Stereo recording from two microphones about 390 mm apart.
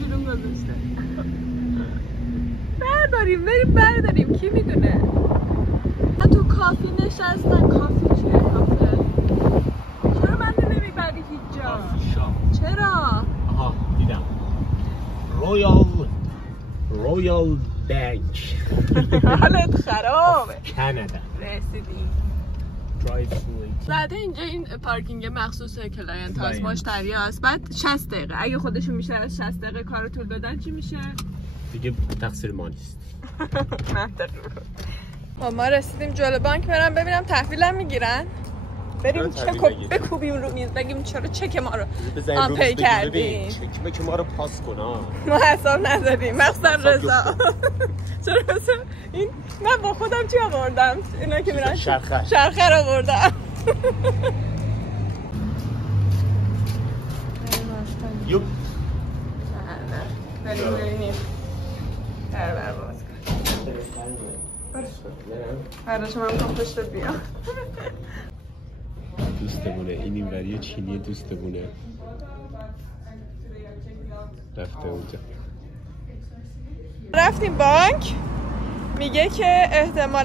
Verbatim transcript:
Durumladım işte. Nerede arayayım? Verip nerede arayayım? Kim bilir ne? Hadi o kahvenin eşyasından kahve içiyor, kahve. Sonra ben de nereye ben de gideceğim? Çera. Aha, bir daha. Royal Royal Bank. حالت خرابه. Canada. رسیدیم. بعد اینجا این پارکینگ مخصوص کلاینت هاست، مشتری هاست. بعد شصت دقیقه اگه خودشون میشه از شصت دقیقه کار طول دادن چی میشه؟ دیگه تقصیر ما نیست. ما رسیدیم جلو بانک، برم ببینم تحویلم میگیرن. بریم چک بکوبیم رو میز بگیم چرا چک ما رو آنپی کردیم. چک ما رو پاس کن ها. ما حساب نداریم مخصوصا رضا. چرا مثلا این من با خودم چی آوردم؟ اینا که میرن شرخر شرخر آوردم. یوب نه نه بریم بریم در بر باز کن. برای شما هم پشت بیا. دوستمونه این اینوری چینی دوستمونه رفته اونجا. رفتیم بانک میگه که احتمال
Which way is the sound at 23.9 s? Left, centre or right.
Centre.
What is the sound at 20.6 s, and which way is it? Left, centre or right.
Vehicle, left.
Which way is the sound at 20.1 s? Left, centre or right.
Centre.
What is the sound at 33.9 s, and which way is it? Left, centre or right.
Speech, centre.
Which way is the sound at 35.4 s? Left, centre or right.
Centre.